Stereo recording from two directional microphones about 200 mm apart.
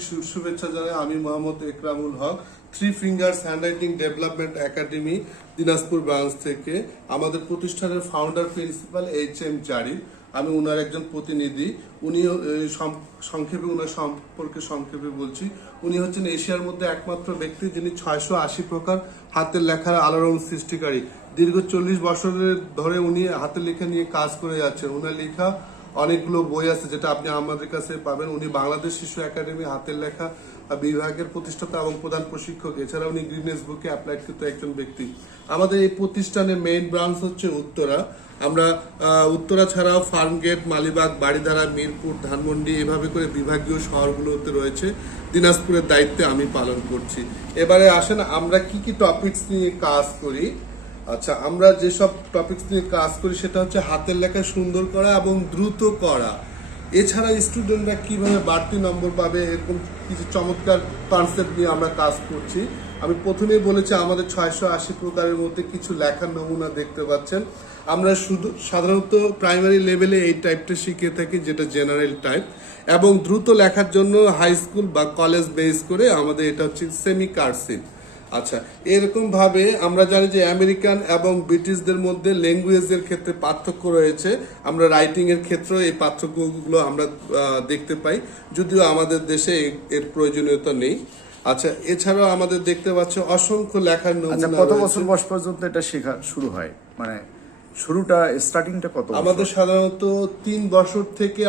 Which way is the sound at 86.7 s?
70° left (ahead or behind).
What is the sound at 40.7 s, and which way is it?
A man's voice, 65° left (ahead or behind).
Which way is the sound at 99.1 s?
30° left (ahead or behind).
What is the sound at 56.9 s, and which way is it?
A man's voice, 60° left (ahead or behind).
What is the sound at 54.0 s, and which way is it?
A man's voice, 45° left (ahead or behind).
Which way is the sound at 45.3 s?
80° left.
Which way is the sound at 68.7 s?
45° left (ahead or behind).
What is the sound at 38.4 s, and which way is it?
Speech, 65° left (ahead or behind).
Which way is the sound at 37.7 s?
50° left (ahead or behind).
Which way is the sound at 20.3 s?
10° left (ahead or behind).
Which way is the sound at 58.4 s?
25° left (ahead or behind).